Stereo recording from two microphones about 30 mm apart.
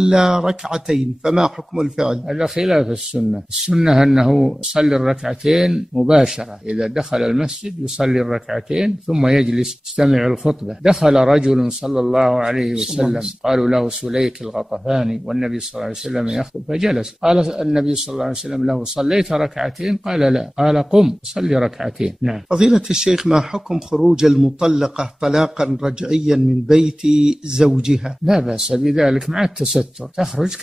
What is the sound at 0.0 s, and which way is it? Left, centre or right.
A man's voice, centre.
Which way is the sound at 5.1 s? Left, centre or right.
Right.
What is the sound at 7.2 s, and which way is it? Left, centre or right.
A man's voice, centre.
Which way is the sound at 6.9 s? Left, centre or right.
Right.